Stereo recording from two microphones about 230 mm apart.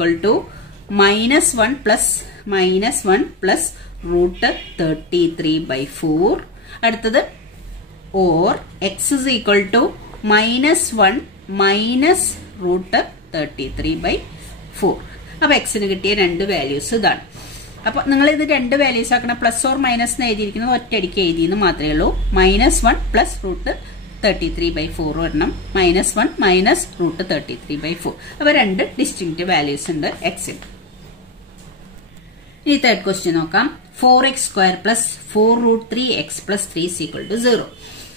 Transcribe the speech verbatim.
equal to minus one plus minus one plus root thirty-three by four. അടുത്തത് or x is equal to minus one minus root thirty-three by four. അപ്പോൾ x ന് കിട്ടിയ രണ്ട് values ഇതാണ്. അപ്പോൾ നിങ്ങൾ ഇത് രണ്ട് വാല്യൂസ് ആക്കണം. പ്ലസ് ഓർ മൈനസ് എന്ന് എഴുതിയിരിക്കുന്നത് ഒറ്റയടിക്ക് എഴുതിയെന്ന് മാത്രമേ ഉള്ളൂ. Minus one plus root thirty three by four വരണം, minus one minus root thirty three by four. അപ്പോൾ രണ്ട് ഡിസ്റ്റിങ്ക്റ്റ് വാല്യൂസ് ഉണ്ട് എക്സിന്. ഇനി തേർഡ് ക്വസ്റ്റ്യൻ നോക്കാം. Four X square plus four root three X plus three equal to zero.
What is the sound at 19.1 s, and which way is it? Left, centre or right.
A woman's voice, left.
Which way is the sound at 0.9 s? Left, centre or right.
Left.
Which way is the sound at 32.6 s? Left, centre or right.
Left.